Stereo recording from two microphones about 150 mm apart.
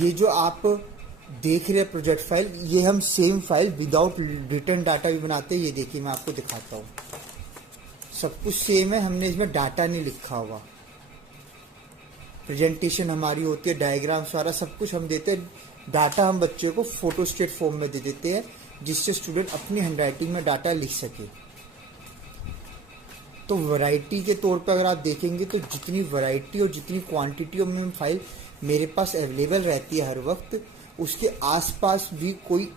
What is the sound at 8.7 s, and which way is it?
Speech, 45° right (ahead or behind).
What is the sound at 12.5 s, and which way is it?
Speech, 50° right (ahead or behind).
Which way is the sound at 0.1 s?
45° right (ahead or behind).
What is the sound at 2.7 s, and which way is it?
A man's voice, 30° right (ahead or behind).